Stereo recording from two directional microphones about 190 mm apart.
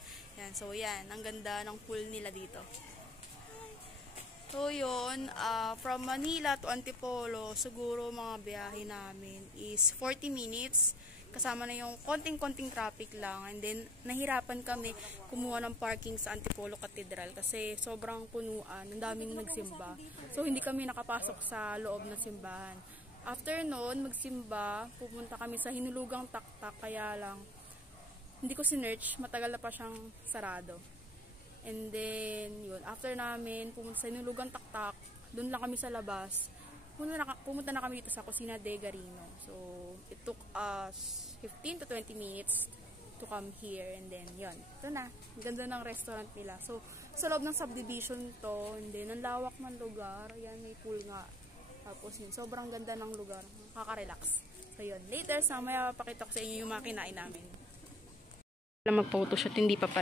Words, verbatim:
Yan, so yan, ang ganda ng pool nila dito. So yun, uh, from Manila to Antipolo, siguro mga biyahe namin is forty minutes. Kasama na yung konting-konting traffic lang. And then, nahirapan kami kumuha ng parking sa Antipolo Cathedral kasi sobrang punuan. Ang daming nagsimba. So, hindi kami nakapasok sa loob ng simbahan. After noon, magsimba, pupunta kami sa Hinulugang Taktak. Kaya lang, hindi ko sinearch. Matagal na pa siyang sarado. And then, yun. After namin, pumunta sa Hinulugang Taktak. Doon lang kami sa labas. Pumunta na, pumunta na kami dito sa Cocina de Garino. So, it took us fifteen to twenty minutes to come here. And then, yun. Ito na. Ganda ng restaurant nila. So, sa loob ng subdivision to. And then, ang lawak ng lugar. Yan, may pool nga. Tapos, yun. Sobrang ganda ng lugar. Nakaka-relax. So, yun. Later, sa maya papakita ko sa inyo yung mga kinain namin. Magpotoshoot, hindi pa pala.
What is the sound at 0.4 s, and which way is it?
Speech, centre (ahead or behind).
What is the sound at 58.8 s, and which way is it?
Speech, 5° right (ahead or behind).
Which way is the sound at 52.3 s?
15° right (ahead or behind).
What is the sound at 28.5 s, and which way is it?
A woman's voice, 10° right (ahead or behind).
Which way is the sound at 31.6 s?
10° right (ahead or behind).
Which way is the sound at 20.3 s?
10° right (ahead or behind).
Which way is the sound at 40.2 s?
5° right (ahead or behind).